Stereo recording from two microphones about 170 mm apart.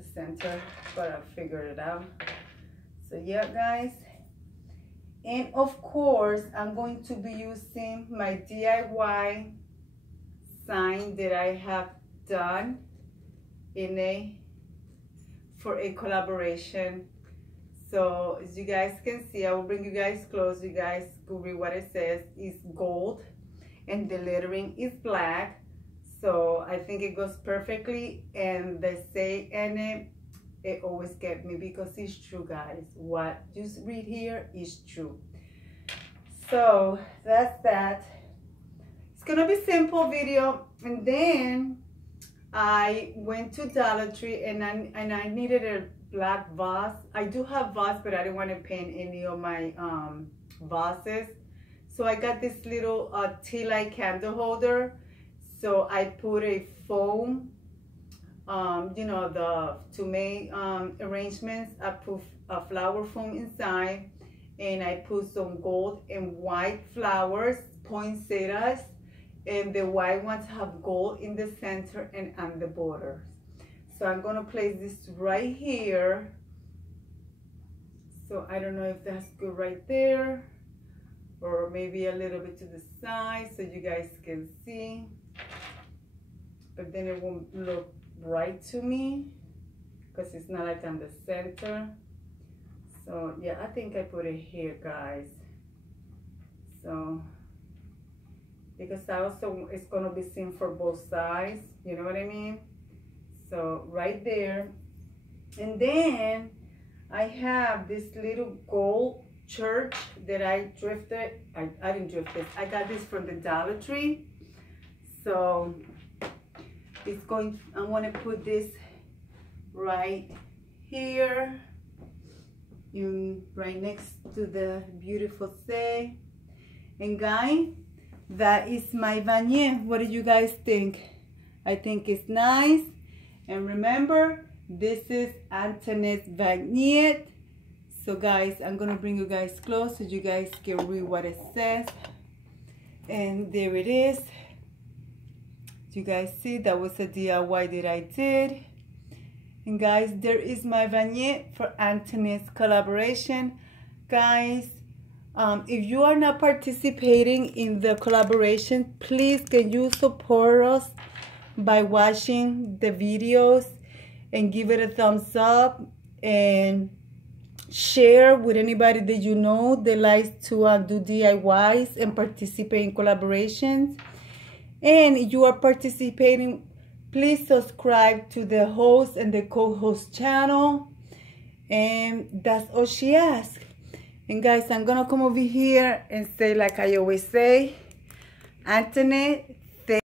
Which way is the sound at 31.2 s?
5° left (ahead or behind).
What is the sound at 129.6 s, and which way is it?
A woman's voice, 35° right (ahead or behind).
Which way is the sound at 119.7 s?
Centre (ahead or behind).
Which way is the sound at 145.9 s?
45° right (ahead or behind).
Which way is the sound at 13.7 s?
5° left (ahead or behind).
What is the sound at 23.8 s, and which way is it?
A woman's voice, centre (ahead or behind).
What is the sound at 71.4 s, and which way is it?
Speech, 5° left (ahead or behind).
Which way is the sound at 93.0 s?
Centre (ahead or behind).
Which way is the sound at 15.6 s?
Centre (ahead or behind).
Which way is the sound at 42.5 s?
5° left (ahead or behind).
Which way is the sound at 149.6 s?
40° right (ahead or behind).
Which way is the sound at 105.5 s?
Centre (ahead or behind).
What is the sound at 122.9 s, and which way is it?
A woman's voice, 20° right (ahead or behind).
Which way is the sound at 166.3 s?
40° right (ahead or behind).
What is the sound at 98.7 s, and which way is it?
Speech, 5° left (ahead or behind).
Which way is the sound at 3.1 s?
Centre (ahead or behind).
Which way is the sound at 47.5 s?
5° left (ahead or behind).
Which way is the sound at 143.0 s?
45° right (ahead or behind).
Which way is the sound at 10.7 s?
5° left (ahead or behind).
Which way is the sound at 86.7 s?
5° left (ahead or behind).